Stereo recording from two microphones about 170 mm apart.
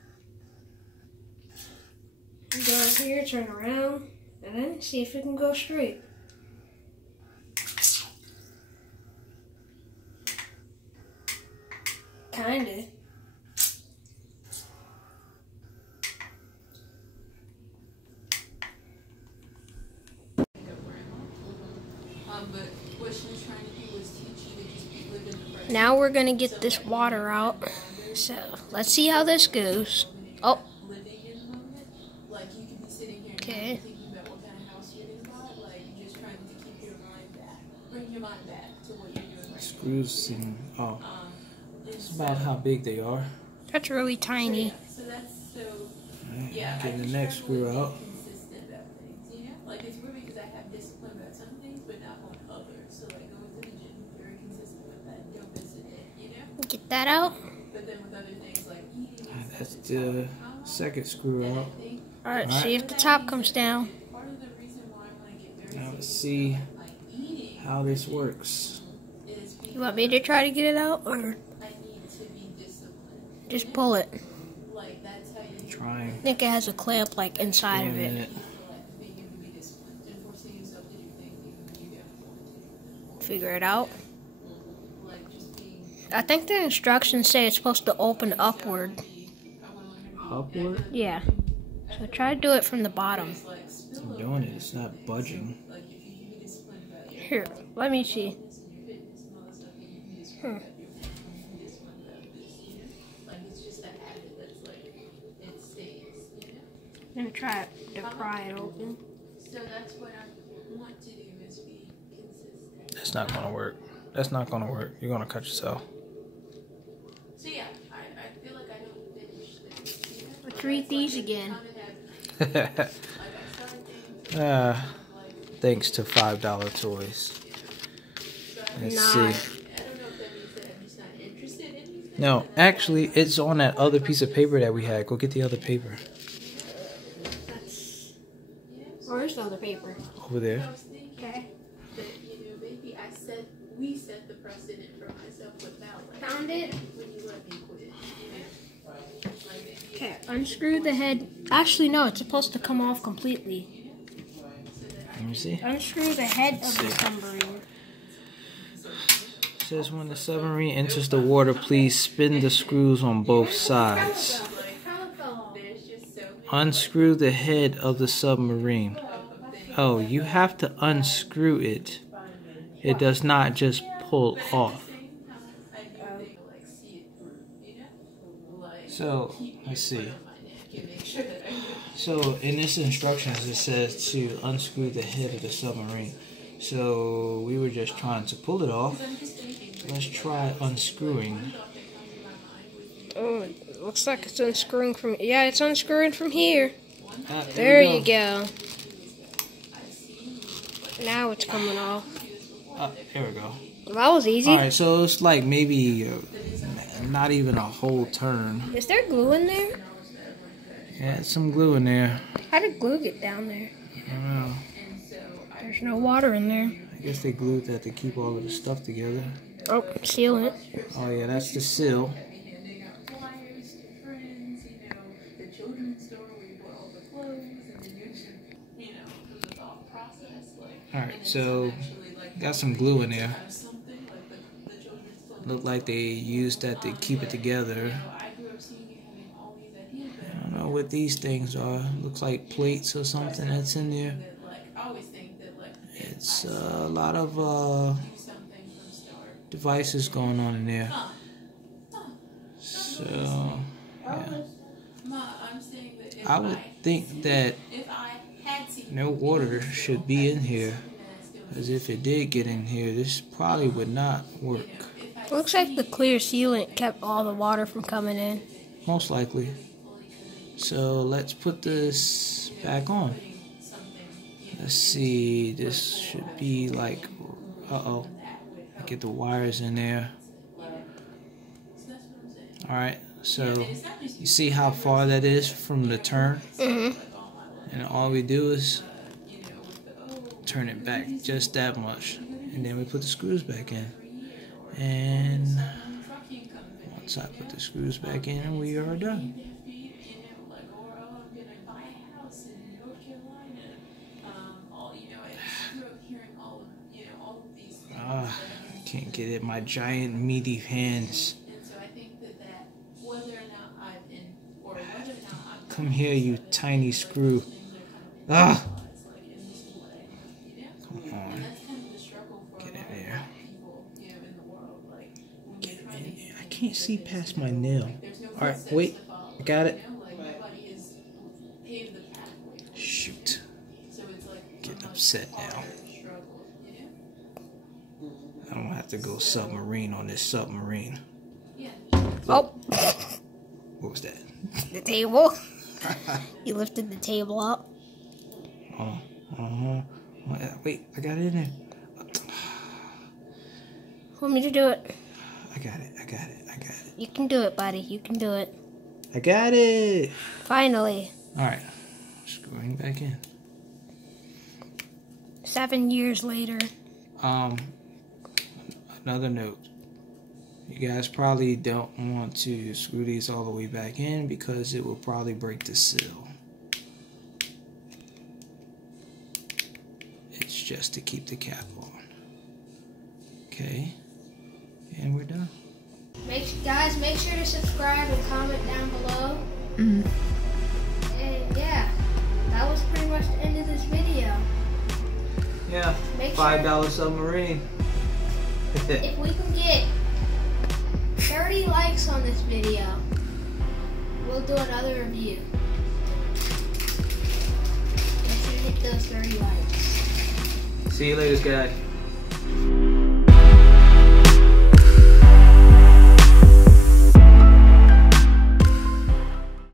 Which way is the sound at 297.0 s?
65° right (ahead or behind).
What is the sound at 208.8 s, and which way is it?
Speech, 50° right (ahead or behind).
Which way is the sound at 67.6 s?
50° right (ahead or behind).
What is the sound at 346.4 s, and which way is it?
A woman's voice, centre (ahead or behind).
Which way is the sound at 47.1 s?
50° right (ahead or behind).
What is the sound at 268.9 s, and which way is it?
Speech, 65° right (ahead or behind).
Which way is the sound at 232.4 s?
90° right.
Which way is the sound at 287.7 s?
65° right (ahead or behind).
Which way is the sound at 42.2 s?
40° right (ahead or behind).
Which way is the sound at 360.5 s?
5° right (ahead or behind).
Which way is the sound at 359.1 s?
50° right (ahead or behind).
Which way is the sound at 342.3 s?
5° right (ahead or behind).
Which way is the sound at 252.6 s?
60° right (ahead or behind).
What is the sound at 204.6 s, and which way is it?
Speech, 40° right (ahead or behind).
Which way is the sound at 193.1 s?
Centre (ahead or behind).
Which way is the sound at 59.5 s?
55° right (ahead or behind).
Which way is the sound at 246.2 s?
70° right (ahead or behind).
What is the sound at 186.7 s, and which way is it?
Speech, 30° right (ahead or behind).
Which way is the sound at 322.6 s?
60° right (ahead or behind).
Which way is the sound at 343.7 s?
45° right (ahead or behind).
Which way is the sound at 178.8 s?
35° right (ahead or behind).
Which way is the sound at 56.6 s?
5° right (ahead or behind).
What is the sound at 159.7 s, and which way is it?
Speech, centre (ahead or behind).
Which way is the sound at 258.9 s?
65° right (ahead or behind).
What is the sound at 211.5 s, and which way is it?
Speech, 65° right (ahead or behind).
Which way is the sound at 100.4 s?
15° left (ahead or behind).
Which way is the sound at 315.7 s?
50° right (ahead or behind).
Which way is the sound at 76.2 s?
20° right (ahead or behind).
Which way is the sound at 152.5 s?
45° left (ahead or behind).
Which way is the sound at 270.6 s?
65° right (ahead or behind).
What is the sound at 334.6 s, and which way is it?
Music, 55° right (ahead or behind).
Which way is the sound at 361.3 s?
65° right (ahead or behind).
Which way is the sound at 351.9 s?
60° right (ahead or behind).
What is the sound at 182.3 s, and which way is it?
Speech, 40° right (ahead or behind).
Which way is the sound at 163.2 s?
Centre (ahead or behind).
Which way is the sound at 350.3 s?
55° right (ahead or behind).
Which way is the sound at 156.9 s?
10° left (ahead or behind).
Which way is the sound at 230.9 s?
65° right (ahead or behind).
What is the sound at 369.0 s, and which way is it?
Speech, 60° right (ahead or behind).